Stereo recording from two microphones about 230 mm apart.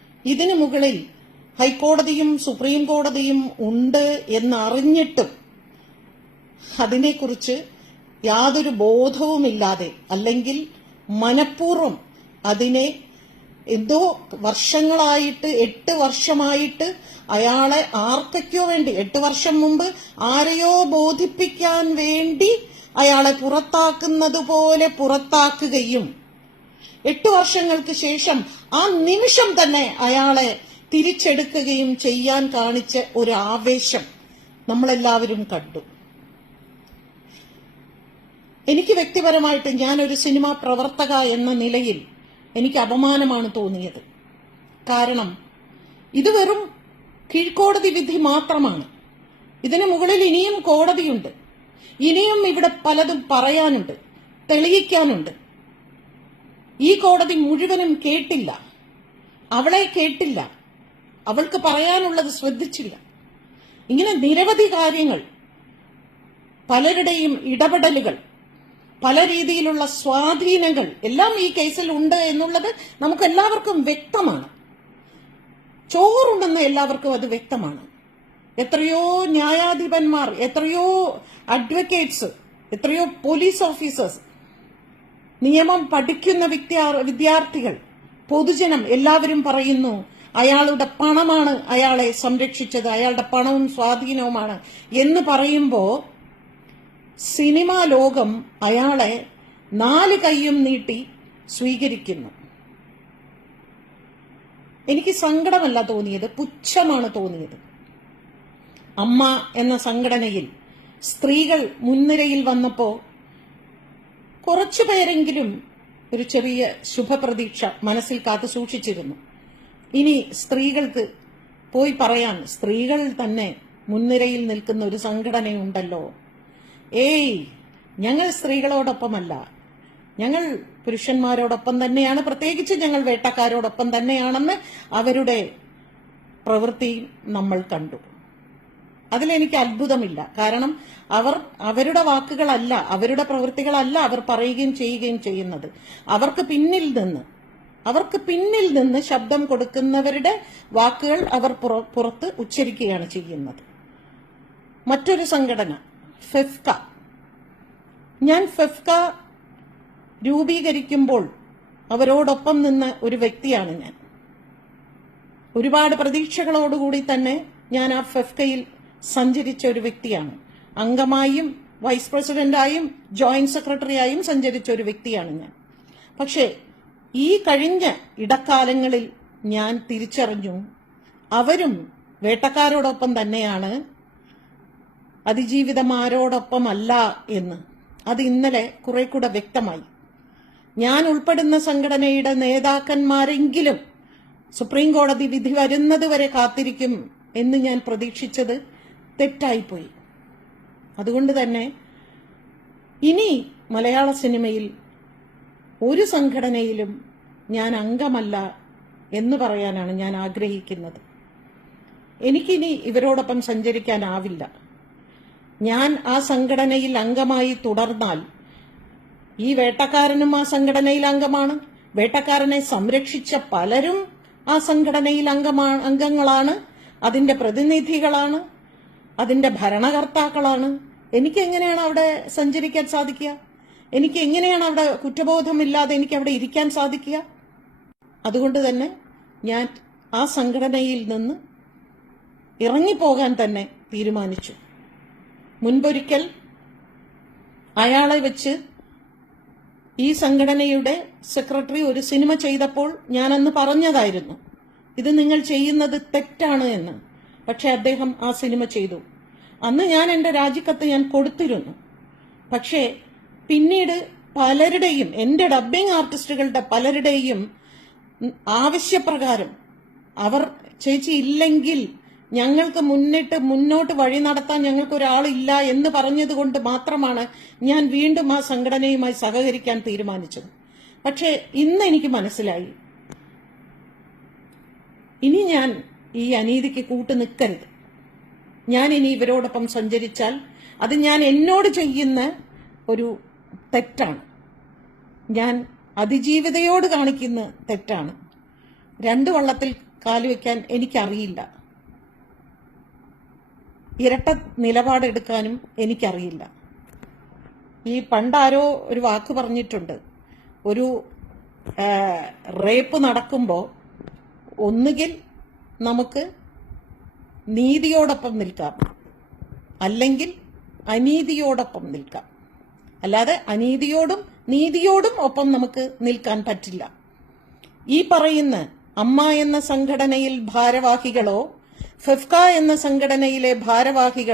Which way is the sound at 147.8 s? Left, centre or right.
Centre.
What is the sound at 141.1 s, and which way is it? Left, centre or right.
A woman's voice, centre.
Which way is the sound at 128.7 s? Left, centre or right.
Centre.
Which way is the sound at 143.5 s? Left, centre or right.
Right.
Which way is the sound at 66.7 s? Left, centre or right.
Centre.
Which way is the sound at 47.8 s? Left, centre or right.
Centre.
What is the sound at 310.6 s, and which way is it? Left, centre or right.
A woman's voice, centre.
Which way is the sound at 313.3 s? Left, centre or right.
Centre.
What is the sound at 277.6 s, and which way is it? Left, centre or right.
Speech, right.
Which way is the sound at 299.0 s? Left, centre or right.
Centre.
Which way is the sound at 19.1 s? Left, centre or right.
Right.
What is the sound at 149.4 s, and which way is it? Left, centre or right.
A woman's voice, centre.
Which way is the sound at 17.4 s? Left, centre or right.
Right.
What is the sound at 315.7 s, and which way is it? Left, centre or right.
A woman's voice, right.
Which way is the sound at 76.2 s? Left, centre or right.
Centre.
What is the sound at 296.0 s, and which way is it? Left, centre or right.
A woman's voice, centre.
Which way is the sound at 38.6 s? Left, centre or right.
Centre.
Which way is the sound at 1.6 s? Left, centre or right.
Centre.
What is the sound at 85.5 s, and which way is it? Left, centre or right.
Speech, centre.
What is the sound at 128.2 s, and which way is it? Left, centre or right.
A woman's voice, right.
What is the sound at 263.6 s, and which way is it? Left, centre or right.
Speech, right.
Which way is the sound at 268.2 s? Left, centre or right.
Right.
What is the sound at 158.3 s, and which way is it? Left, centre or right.
A woman's voice, right.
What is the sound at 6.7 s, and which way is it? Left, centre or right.
A woman's voice, centre.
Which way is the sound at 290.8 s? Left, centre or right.
Right.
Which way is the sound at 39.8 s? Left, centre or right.
Right.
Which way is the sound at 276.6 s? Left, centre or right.
Right.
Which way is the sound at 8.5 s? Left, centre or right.
Centre.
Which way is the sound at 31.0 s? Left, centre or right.
Right.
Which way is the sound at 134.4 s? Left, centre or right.
Right.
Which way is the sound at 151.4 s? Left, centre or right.
Centre.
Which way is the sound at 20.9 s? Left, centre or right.
Centre.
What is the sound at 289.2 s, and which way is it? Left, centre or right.
A woman's voice, right.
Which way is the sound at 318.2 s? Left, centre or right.
Right.